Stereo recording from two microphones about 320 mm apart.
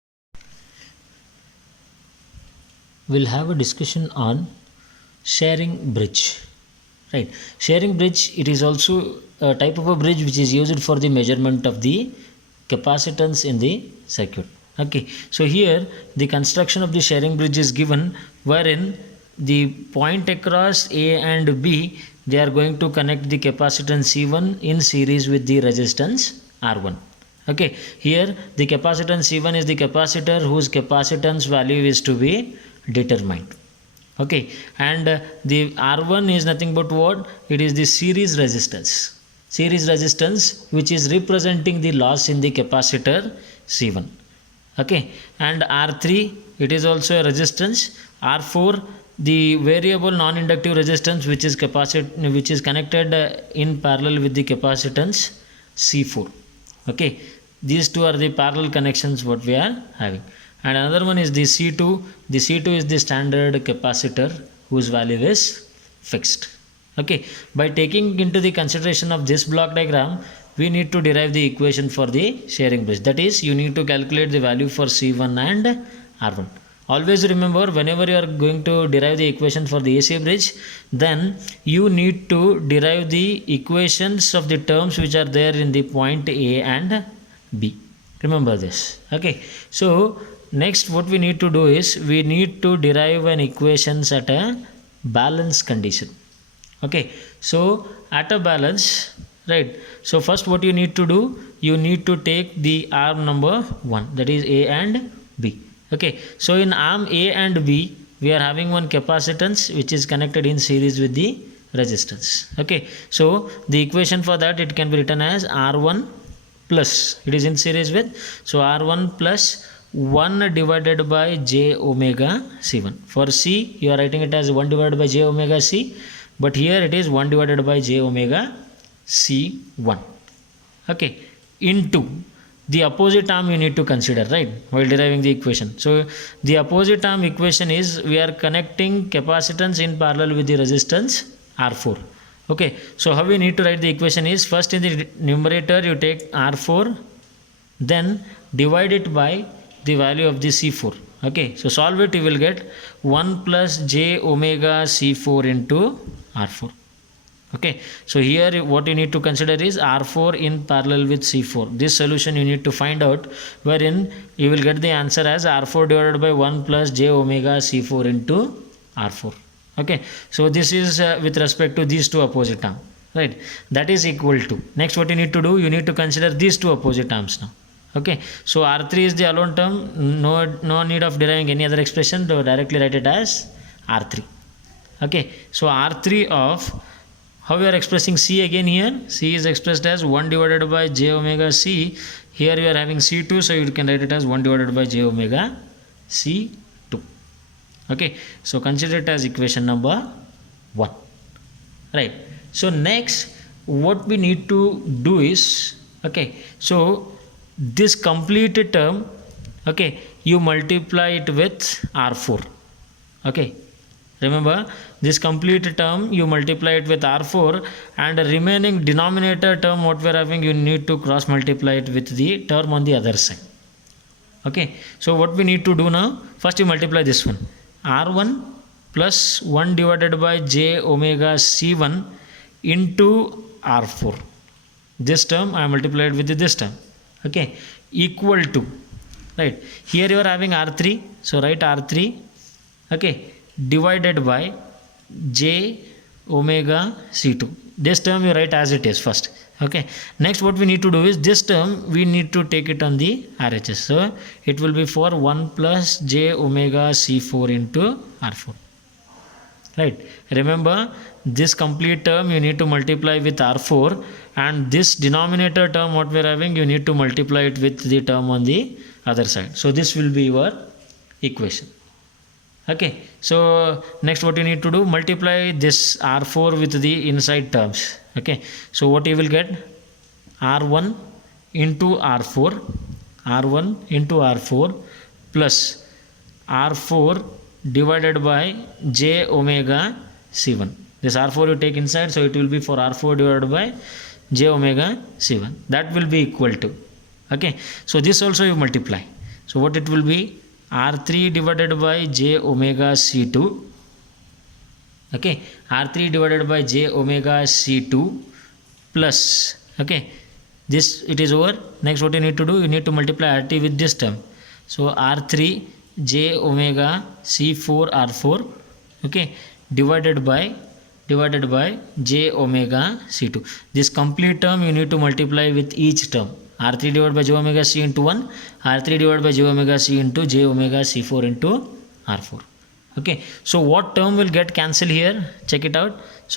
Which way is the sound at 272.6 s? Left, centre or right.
Left.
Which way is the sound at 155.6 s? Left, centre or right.
Left.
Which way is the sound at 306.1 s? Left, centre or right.
Left.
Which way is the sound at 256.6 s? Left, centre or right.
Left.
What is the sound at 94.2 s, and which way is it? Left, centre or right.
A man's voice, left.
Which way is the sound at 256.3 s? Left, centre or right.
Left.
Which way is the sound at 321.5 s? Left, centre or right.
Left.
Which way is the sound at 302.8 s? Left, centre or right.
Left.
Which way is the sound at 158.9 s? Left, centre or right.
Left.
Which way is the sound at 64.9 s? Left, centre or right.
Left.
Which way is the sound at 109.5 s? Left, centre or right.
Left.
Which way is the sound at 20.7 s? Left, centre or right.
Left.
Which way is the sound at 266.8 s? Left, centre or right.
Left.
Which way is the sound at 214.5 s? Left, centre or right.
Left.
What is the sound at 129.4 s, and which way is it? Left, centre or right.
Speech, left.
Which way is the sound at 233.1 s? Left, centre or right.
Left.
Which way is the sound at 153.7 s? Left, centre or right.
Left.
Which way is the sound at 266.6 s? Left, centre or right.
Left.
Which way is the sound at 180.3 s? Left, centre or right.
Left.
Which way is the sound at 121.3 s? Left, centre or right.
Left.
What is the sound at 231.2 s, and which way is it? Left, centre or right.
Speech, left.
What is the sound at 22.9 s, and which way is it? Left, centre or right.
A man's voice, left.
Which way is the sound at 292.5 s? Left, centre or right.
Left.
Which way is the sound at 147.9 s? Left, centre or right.
Left.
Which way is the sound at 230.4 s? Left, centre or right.
Left.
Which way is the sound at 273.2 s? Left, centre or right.
Left.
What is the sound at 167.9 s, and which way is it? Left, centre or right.
Speech, left.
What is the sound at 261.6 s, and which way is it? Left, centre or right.
Speech, left.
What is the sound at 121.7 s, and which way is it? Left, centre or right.
Speech, left.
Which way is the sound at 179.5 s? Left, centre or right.
Left.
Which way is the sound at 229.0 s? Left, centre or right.
Left.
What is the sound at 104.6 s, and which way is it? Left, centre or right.
Speech, left.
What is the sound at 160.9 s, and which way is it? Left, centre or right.
Speech, left.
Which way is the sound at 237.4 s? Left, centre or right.
Left.